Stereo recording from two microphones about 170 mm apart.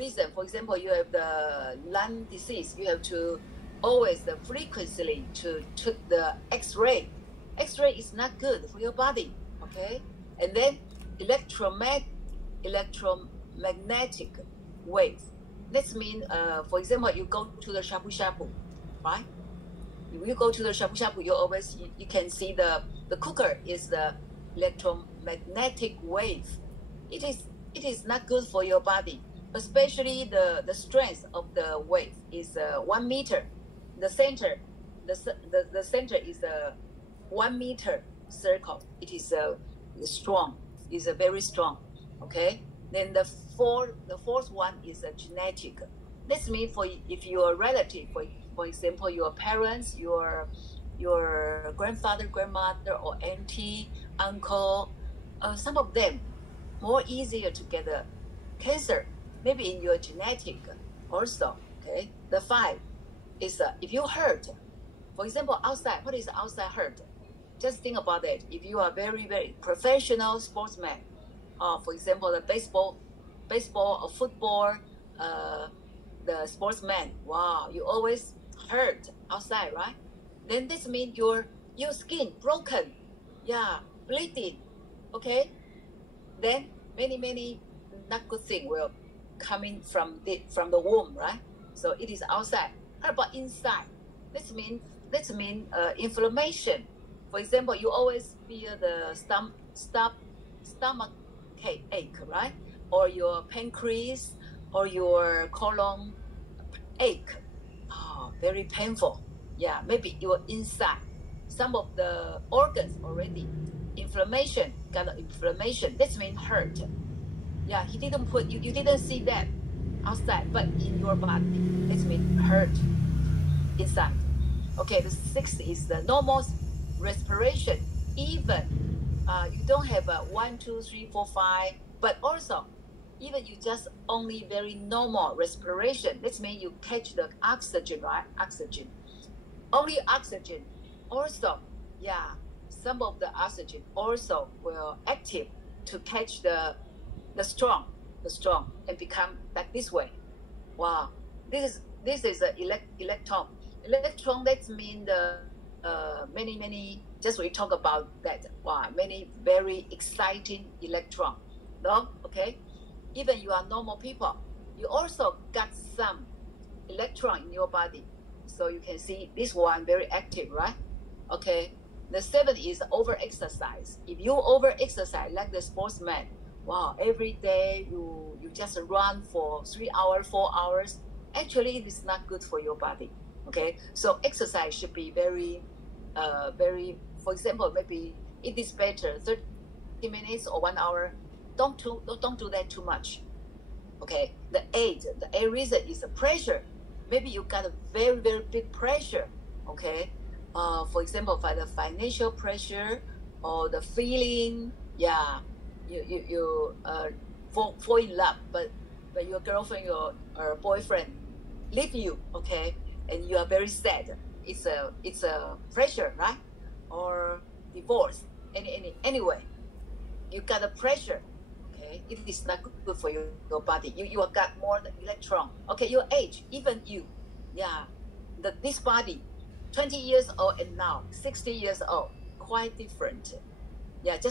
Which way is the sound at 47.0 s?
30° left (ahead or behind).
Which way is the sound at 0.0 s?
25° left (ahead or behind).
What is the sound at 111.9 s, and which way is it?
A woman's voice, 30° left (ahead or behind).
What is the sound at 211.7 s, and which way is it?
A woman's voice, 25° left (ahead or behind).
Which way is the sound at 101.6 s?
30° left (ahead or behind).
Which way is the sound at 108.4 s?
30° left (ahead or behind).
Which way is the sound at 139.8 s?
25° left (ahead or behind).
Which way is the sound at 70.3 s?
25° left (ahead or behind).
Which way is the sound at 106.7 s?
25° left (ahead or behind).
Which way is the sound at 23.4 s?
25° left (ahead or behind).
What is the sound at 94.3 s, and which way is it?
A woman's voice, 25° left (ahead or behind).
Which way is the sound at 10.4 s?
30° left (ahead or behind).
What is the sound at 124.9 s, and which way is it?
A woman's voice, 30° left (ahead or behind).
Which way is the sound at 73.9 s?
25° left (ahead or behind).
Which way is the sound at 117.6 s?
25° left (ahead or behind).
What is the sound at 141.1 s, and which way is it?
A man's voice, 25° left (ahead or behind).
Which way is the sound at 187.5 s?
25° left (ahead or behind).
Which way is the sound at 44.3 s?
30° left (ahead or behind).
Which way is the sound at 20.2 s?
25° left (ahead or behind).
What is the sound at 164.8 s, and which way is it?
A woman's voice, 25° left (ahead or behind).